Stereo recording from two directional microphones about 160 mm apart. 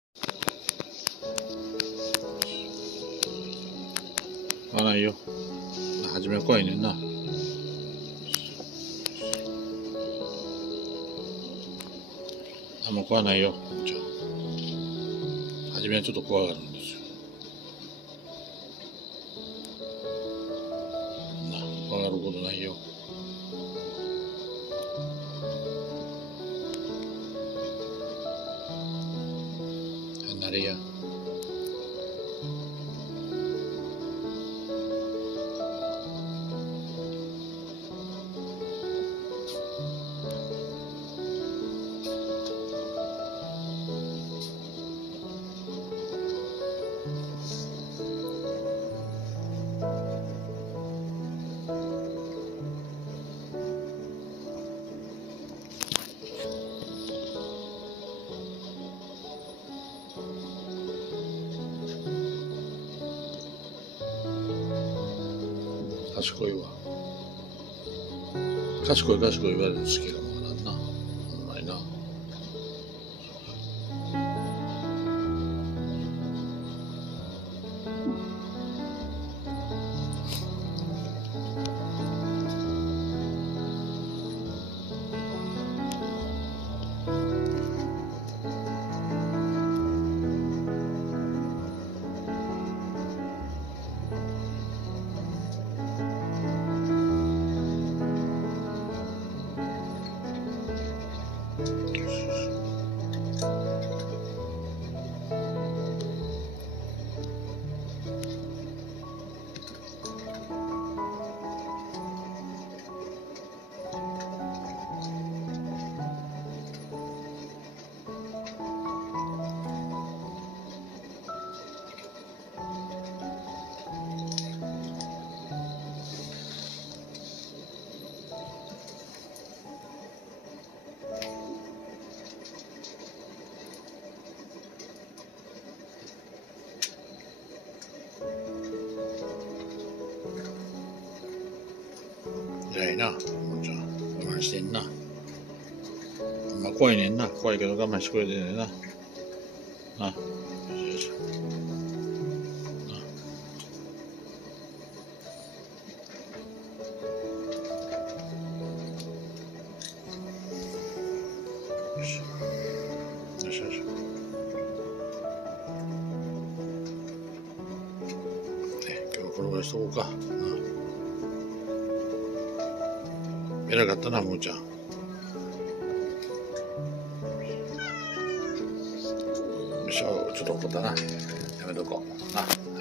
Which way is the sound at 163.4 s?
40° right (ahead or behind).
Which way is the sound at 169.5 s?
35° right (ahead or behind).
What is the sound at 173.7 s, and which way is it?
Speech, 35° right (ahead or behind).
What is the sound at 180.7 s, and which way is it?
Speech, 20° right (ahead or behind).